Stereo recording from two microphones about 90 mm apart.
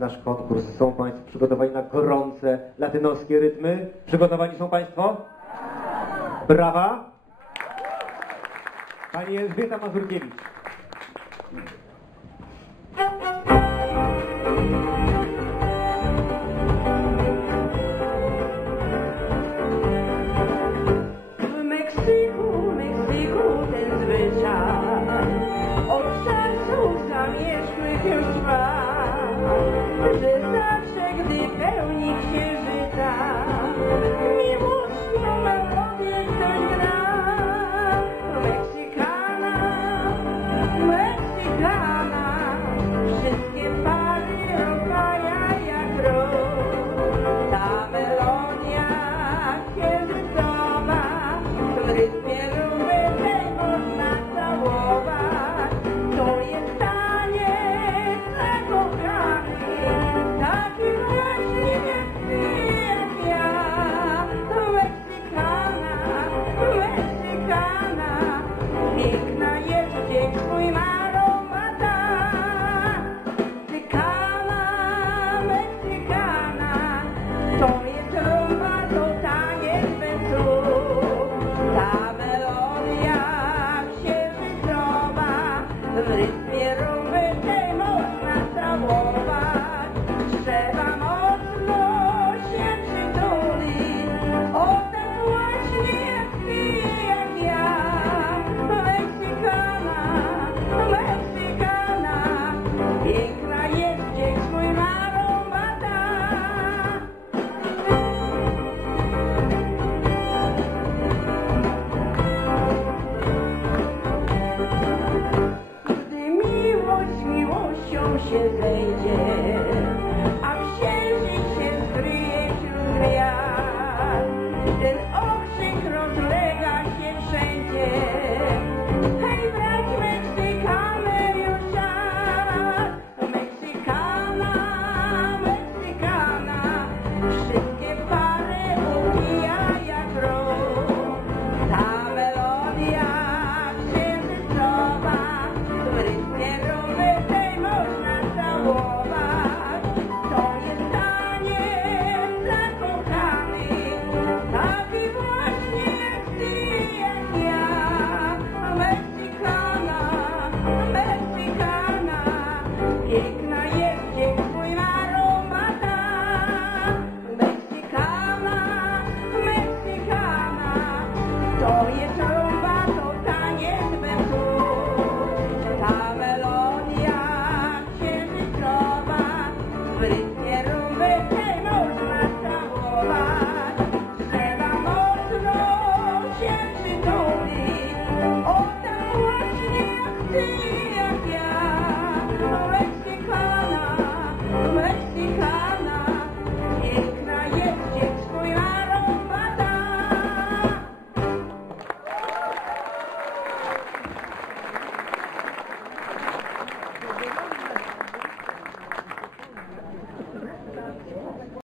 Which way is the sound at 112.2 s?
25° left (ahead or behind).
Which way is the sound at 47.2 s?
30° left (ahead or behind).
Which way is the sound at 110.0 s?
30° left (ahead or behind).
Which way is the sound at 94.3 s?
25° left (ahead or behind).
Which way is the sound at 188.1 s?
25° left (ahead or behind).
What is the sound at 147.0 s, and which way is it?
Music, 25° left (ahead or behind).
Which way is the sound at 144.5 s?
25° left (ahead or behind).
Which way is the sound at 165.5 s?
20° left (ahead or behind).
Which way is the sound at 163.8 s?
30° left (ahead or behind).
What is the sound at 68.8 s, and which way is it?
Music, 20° left (ahead or behind).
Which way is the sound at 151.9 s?
30° left (ahead or behind).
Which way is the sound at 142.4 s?
25° left (ahead or behind).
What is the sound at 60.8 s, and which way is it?
Music, 30° left (ahead or behind).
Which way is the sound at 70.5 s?
30° left (ahead or behind).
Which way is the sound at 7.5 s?
20° left (ahead or behind).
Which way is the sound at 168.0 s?
30° left (ahead or behind).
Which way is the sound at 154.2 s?
20° left (ahead or behind).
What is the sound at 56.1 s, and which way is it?
Music, 25° left (ahead or behind).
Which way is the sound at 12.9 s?
30° left (ahead or behind).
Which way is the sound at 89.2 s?
40° left (ahead or behind).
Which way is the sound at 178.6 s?
25° left (ahead or behind).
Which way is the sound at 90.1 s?
20° left (ahead or behind).